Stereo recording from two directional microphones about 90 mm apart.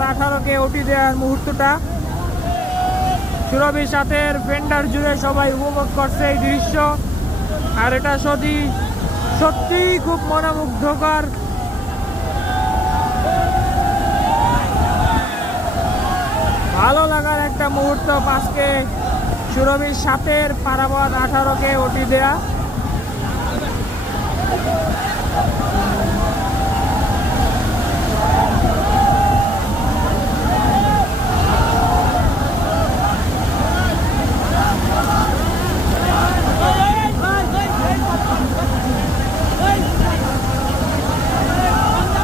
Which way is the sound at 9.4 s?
30° left (ahead or behind).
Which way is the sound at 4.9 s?
30° left (ahead or behind).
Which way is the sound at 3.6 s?
15° left (ahead or behind).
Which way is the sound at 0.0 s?
45° left (ahead or behind).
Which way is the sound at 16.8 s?
40° left (ahead or behind).